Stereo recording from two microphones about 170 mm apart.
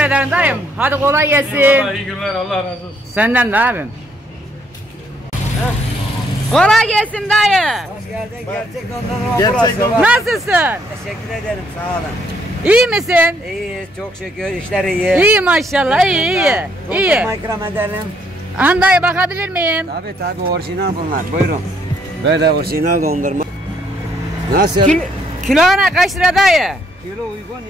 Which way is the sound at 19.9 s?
70° right (ahead or behind).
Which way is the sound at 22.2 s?
85° right.